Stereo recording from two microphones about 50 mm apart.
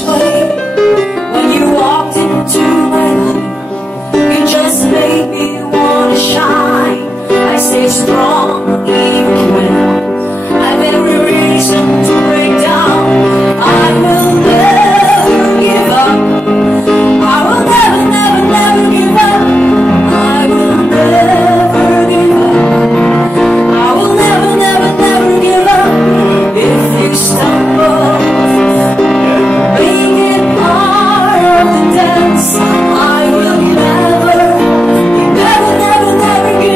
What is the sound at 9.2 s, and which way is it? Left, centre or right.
Music, left.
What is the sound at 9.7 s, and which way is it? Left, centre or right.
Music, centre.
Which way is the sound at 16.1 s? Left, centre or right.
Centre.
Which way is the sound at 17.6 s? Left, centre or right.
Left.